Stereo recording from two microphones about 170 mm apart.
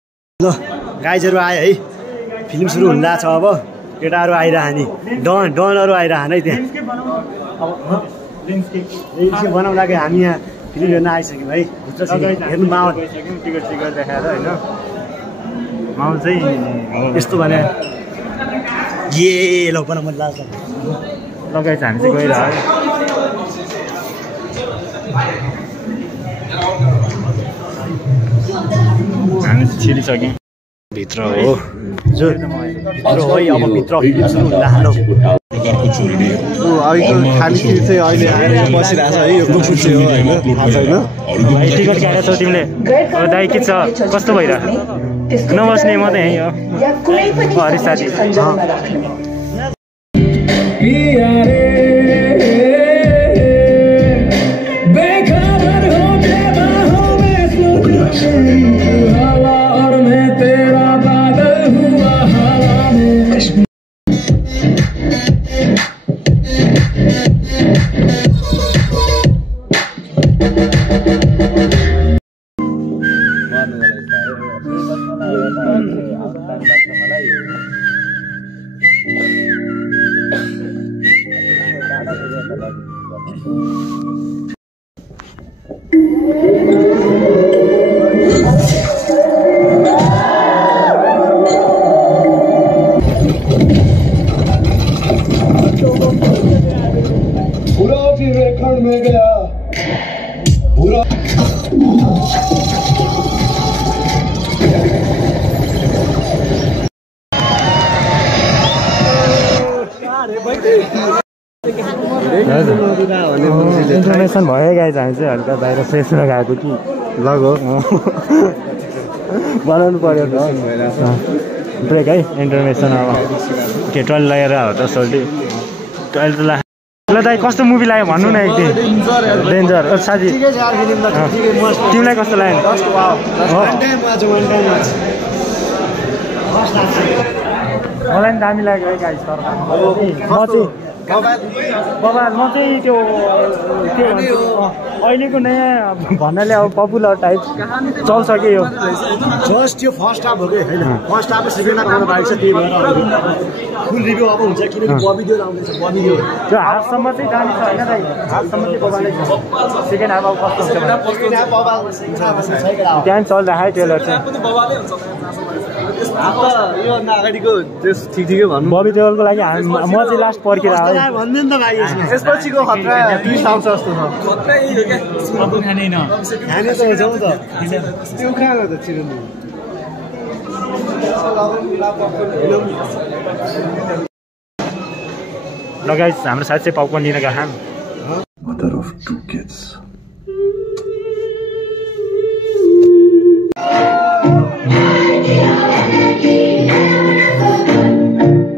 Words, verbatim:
ल गाइजहरु आए है फिल्म सुरु हुन लाग्छ अब केटाहरु आइराछन् नि डन डनहरु आइराछन् है त्यहाँ अब लेन्सकेप लेन्सकेप बनाउन लागि हामी यहाँ फिल्म हेर्न आइसक्यौं है भित्र हेर्नु माहौल टिकट टिकट देखाएर हैन माहौल चाहिँ यस्तो भने ए ल बन मन लाग्छ लगाइ चाहिँ हामी चाहिँ गइरहेको हामी छिरिसक्यौं भित्र हो जो भित्र हो अब भित्र फिल्म सुरु हुन लाग्यो ओ अहिलेको खानपिन चाहिँ अहिले आएर बसिरहेछ है यो कुकुर चाहिँ हो हैन थाहा छैन भाइ टिकट काटेको छौ तिमीले ओ दाइ के छ कस्तो भइरा नबस्ने म त यही हो हरि साथी इन्फर्मेसन भयो गाइज हामी चाहिँ हल्का बाहिर फ्रेस लगाएको कि लगो बनाउनु पर्यो ब्रेक है इन्फर्मेसन अब के टोइलेट लगाएर हो त सोल्टी टोइलेट ला ल दाइ कस्तो मुभी लाग्यो भन्नु न एक दिन डेन्जर साथी तिमीलाई कस्तो लाग्यो मलाई पनि दामी लाग्यो है गाइज तर म चाहिँ बबाल म चाहिँ त्यो के भन्छ अहिलेको नयाँ भन्नाले अब पपुलर टाइप चल्छ कि यो जस्ट यो फर्स्ट हाफ हो कि होइन फर्स्ट हाफ सेकेन्ड हाफ आउनु भएको छ त्यही भएर फुल रिभ्यू अब हुन्छ किनकि बबी देओल आउँदैछ बबी देओल त्यो हाफसम्म चाहिँ दामी छ होइन दाइ हाफसम्म चाहिँ बबालै छ सेकेन्ड हाफ अब कस्तो हुन्छ सेकेन्ड हाफ बबाल त्यहाँ चल्दाखेरि ट्रेलर चाहिँ यो अगाडिको ठिक ठिकै भन्नु बबी देओलको लागि म चाहिँ लास्ट पर्खेर आएँ भन्नु नि त भाइ यसपछिको खतरा ट्विस्ट आउँछ जस्तो छ खतरा यही हो क्या अब खाने न खाने त जाउँ त त्यो कहाँ हो त छिरो ल गाइस हाम्रो साथी चाहिँ पपकर्न लिन गएका छन् मदर अफ टु किड्स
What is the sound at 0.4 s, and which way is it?
A man's voice, 5° right (ahead or behind).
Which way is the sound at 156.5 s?
25° left (ahead or behind).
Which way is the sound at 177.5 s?
75° left (ahead or behind).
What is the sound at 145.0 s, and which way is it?
A man's voice, 45° left (ahead or behind).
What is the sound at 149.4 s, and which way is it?
A man's voice, 70° left (ahead or behind).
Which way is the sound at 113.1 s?
55° right (ahead or behind).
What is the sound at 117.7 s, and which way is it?
Speech, 40° right (ahead or behind).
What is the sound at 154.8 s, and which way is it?
A man's voice, 30° left (ahead or behind).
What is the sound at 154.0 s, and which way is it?
Speech, 60° left (ahead or behind).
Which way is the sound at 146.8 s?
15° left (ahead or behind).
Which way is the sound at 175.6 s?
55° left (ahead or behind).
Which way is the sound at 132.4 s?
10° left (ahead or behind).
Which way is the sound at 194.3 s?
35° left (ahead or behind).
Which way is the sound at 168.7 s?
25° left (ahead or behind).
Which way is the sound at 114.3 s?
25° left (ahead or behind).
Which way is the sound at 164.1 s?
40° left (ahead or behind).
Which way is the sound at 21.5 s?
15° left (ahead or behind).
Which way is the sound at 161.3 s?
45° left (ahead or behind).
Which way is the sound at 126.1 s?
5° left (ahead or behind).